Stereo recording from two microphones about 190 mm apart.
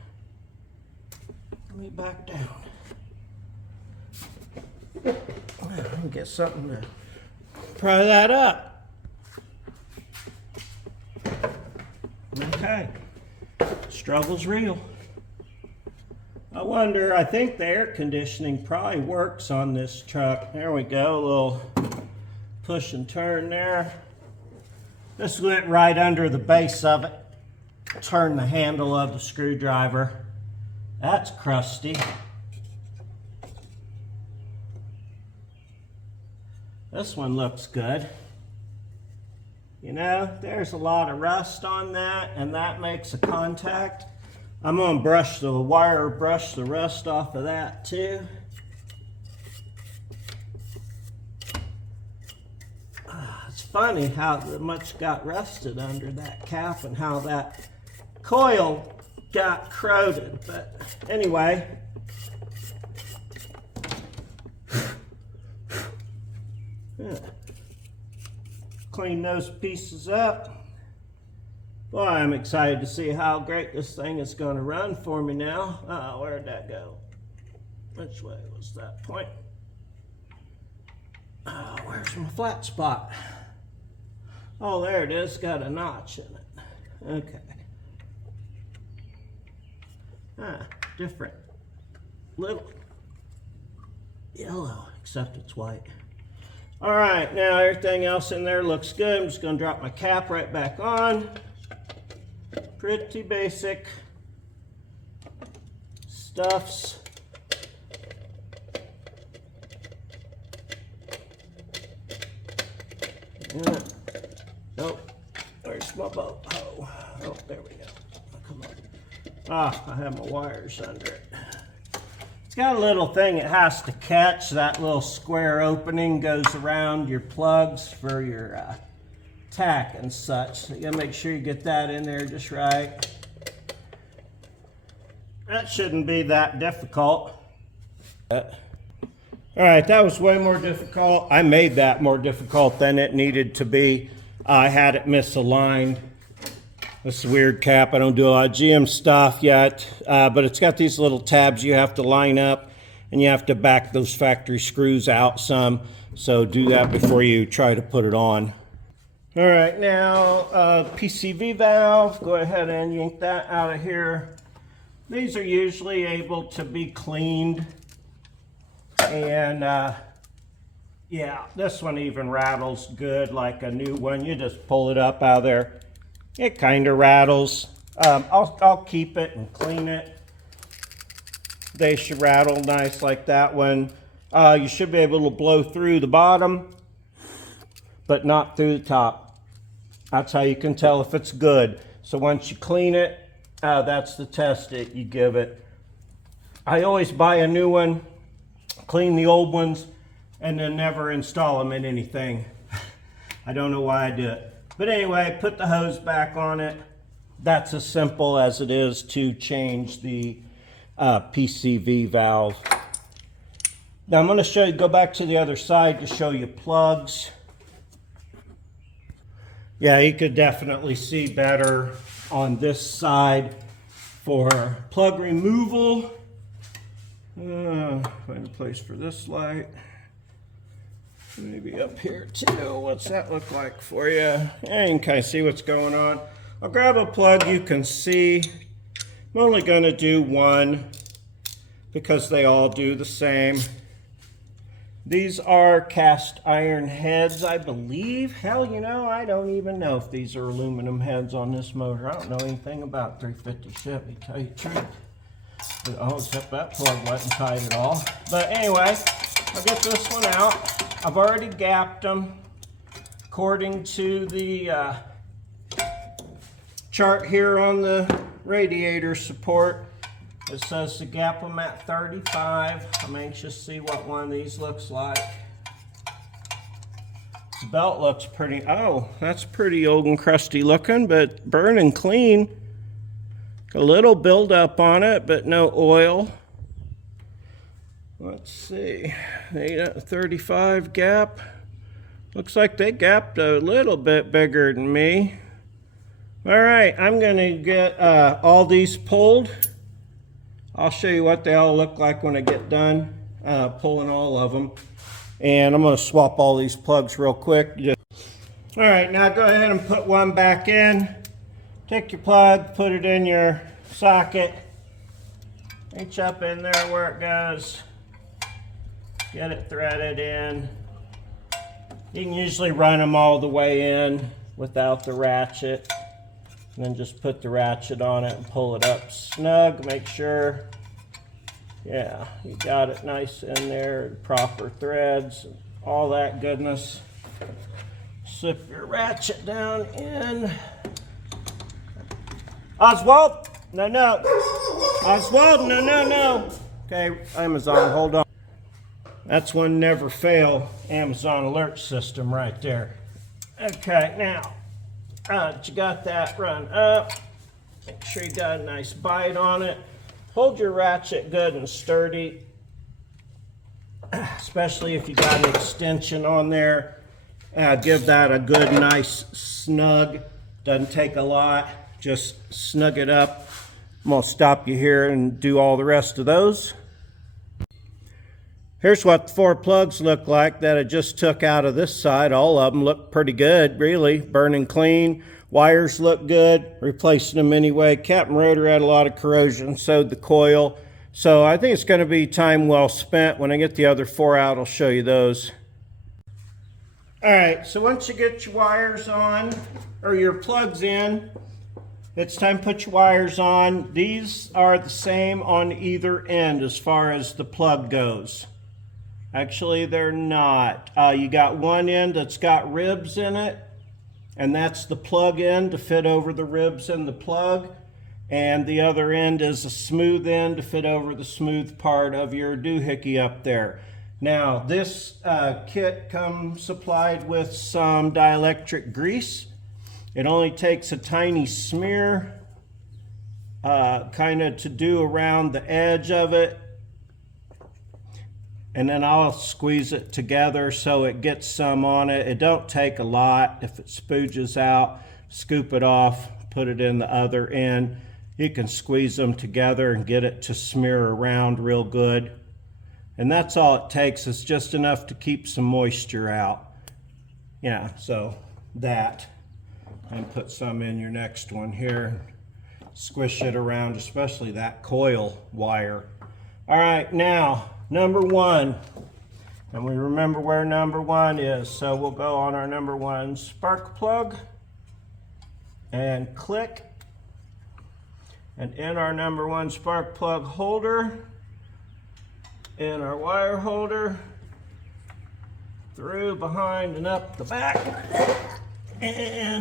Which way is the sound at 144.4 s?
45° right (ahead or behind).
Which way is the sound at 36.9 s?
20° right (ahead or behind).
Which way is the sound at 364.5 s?
20° right (ahead or behind).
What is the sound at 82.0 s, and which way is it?
Speech, centre (ahead or behind).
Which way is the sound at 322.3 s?
25° right (ahead or behind).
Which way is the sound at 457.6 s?
50° right (ahead or behind).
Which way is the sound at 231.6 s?
45° right (ahead or behind).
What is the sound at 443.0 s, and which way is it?
Speech, 50° right (ahead or behind).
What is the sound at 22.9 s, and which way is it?
Speech, 30° right (ahead or behind).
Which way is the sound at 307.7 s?
40° right (ahead or behind).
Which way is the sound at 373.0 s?
65° right (ahead or behind).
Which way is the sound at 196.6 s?
5° right (ahead or behind).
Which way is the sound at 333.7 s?
30° right (ahead or behind).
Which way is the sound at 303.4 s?
70° right (ahead or behind).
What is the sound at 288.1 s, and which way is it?
A man's voice, 75° right (ahead or behind).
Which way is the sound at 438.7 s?
45° right (ahead or behind).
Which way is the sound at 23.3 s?
30° right (ahead or behind).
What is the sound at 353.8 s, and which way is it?
Speech, 20° right (ahead or behind).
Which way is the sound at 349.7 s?
70° right (ahead or behind).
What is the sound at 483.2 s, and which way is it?
A man's voice, 15° right (ahead or behind).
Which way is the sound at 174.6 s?
25° right (ahead or behind).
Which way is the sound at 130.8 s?
20° right (ahead or behind).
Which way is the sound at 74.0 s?
20° right (ahead or behind).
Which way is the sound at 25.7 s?
10° right (ahead or behind).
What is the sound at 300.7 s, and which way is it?
A man's voice, 70° right (ahead or behind).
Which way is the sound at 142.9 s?
15° right (ahead or behind).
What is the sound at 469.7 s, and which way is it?
A man's voice, 15° right (ahead or behind).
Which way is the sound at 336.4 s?
55° right (ahead or behind).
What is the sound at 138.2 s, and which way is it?
A man's voice, 35° right (ahead or behind).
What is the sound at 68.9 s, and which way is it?
A man's voice, 30° right (ahead or behind).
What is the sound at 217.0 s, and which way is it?
Speech, 30° right (ahead or behind).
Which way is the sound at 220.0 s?
40° right (ahead or behind).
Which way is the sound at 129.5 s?
10° left (ahead or behind).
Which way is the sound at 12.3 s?
65° right (ahead or behind).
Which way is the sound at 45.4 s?
30° right (ahead or behind).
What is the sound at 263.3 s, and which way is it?
Speech, 20° right (ahead or behind).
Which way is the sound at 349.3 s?
55° right (ahead or behind).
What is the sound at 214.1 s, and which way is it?
A man's voice, 35° right (ahead or behind).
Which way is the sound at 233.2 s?
60° right (ahead or behind).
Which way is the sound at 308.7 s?
65° right (ahead or behind).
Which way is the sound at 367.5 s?
65° right (ahead or behind).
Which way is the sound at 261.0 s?
20° right (ahead or behind).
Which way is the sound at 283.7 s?
55° right (ahead or behind).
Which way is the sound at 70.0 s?
35° right (ahead or behind).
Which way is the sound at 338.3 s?
40° right (ahead or behind).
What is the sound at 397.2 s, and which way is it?
A man's voice, 50° right (ahead or behind).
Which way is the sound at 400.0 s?
65° right (ahead or behind).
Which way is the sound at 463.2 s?
55° right (ahead or behind).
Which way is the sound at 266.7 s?
60° right (ahead or behind).